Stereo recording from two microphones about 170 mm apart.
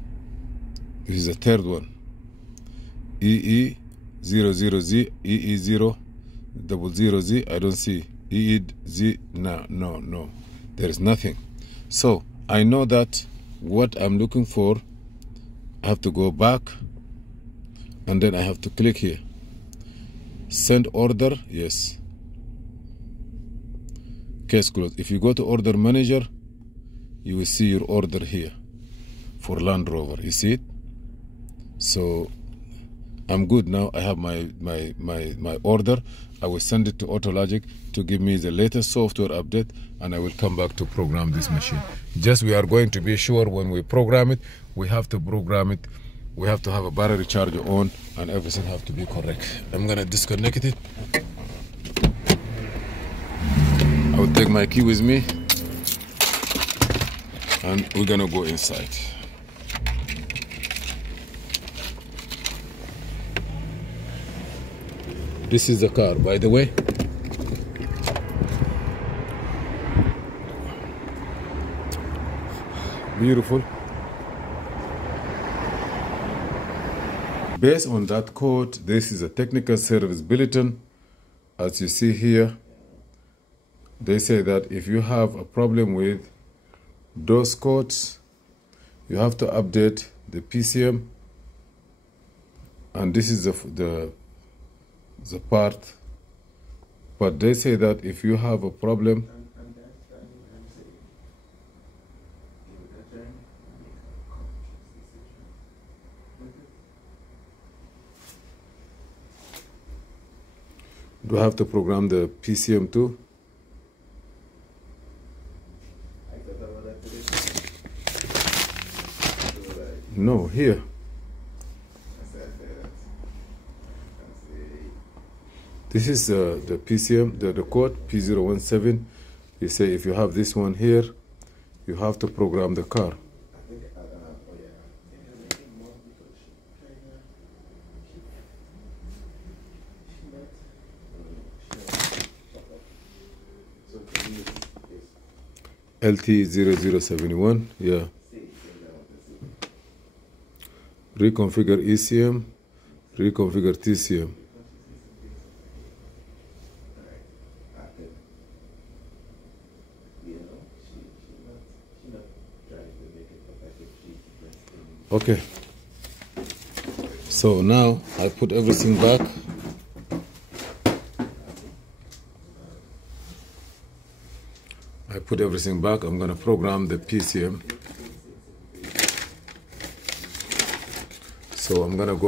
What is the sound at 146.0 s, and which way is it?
Speech, 15° right (ahead or behind).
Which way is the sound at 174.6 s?
25° right (ahead or behind).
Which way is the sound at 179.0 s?
80° right.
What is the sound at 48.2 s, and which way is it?
Speech, 40° left (ahead or behind).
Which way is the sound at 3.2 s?
45° left (ahead or behind).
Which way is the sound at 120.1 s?
10° right (ahead or behind).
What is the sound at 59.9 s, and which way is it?
Coin, 90° left.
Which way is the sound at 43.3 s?
30° left (ahead or behind).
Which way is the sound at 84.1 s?
5° right (ahead or behind).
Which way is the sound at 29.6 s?
40° left (ahead or behind).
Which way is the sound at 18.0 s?
60° left (ahead or behind).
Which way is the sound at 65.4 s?
50° left (ahead or behind).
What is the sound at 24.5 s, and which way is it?
Speech, 55° left (ahead or behind).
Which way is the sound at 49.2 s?
80° left.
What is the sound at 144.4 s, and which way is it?
Typewriter, 15° right (ahead or behind).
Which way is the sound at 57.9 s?
30° left (ahead or behind).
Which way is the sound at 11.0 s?
55° left (ahead or behind).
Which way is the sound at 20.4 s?
55° left (ahead or behind).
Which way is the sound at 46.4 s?
20° left (ahead or behind).